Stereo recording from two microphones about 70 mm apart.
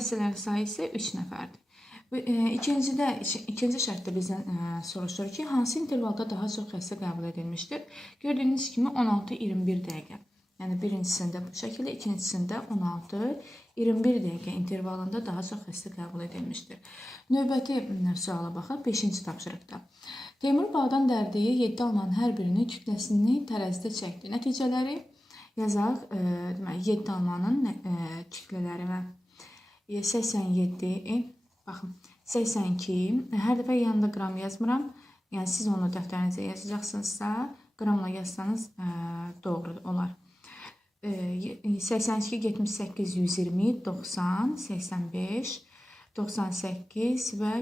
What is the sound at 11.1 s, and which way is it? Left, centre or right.
A woman's voice, centre.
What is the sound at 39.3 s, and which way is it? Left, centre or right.
A woman's voice, centre.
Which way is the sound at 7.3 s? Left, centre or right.
Centre.